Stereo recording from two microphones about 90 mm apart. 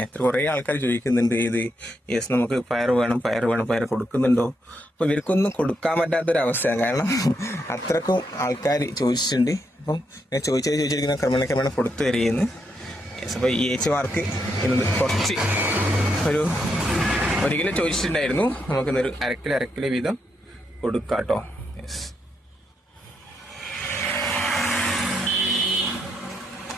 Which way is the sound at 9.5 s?
40° left (ahead or behind).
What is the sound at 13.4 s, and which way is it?
Speech, 5° left (ahead or behind).